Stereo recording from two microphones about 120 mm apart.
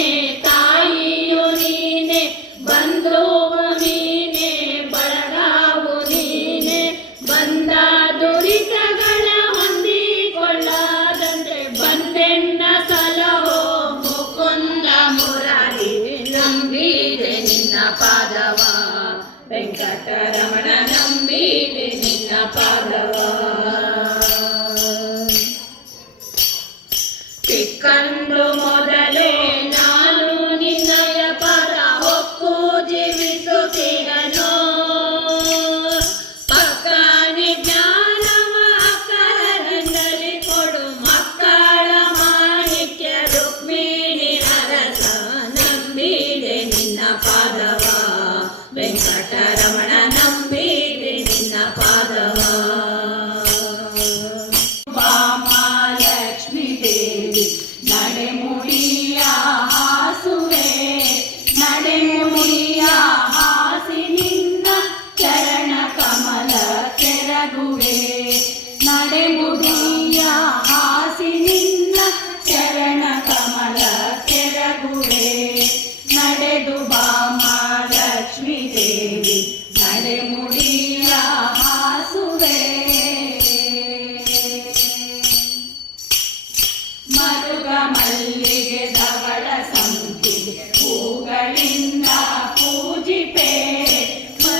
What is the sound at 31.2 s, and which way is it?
Music, 30° left (ahead or behind).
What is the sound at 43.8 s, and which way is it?
Music, 60° left (ahead or behind).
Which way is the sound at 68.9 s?
35° left (ahead or behind).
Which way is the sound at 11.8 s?
40° left (ahead or behind).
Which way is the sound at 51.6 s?
55° left (ahead or behind).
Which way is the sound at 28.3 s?
90° left.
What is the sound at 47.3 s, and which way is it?
Music, 60° left (ahead or behind).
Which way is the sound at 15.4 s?
55° left (ahead or behind).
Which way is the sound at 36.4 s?
40° left (ahead or behind).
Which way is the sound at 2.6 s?
35° left (ahead or behind).